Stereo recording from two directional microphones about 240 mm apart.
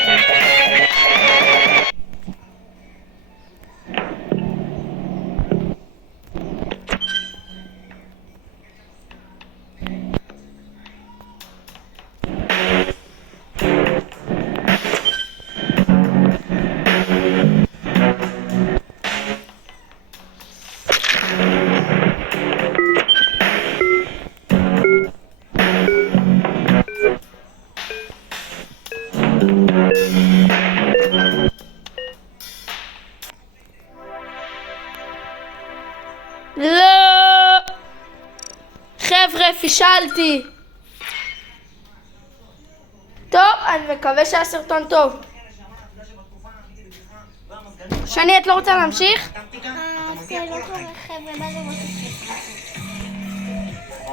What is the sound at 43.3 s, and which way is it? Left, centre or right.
A woman's voice, centre.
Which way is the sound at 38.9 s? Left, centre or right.
Centre.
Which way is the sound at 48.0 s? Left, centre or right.
Centre.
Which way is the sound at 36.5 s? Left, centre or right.
Centre.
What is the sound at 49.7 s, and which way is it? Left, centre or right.
Music, right.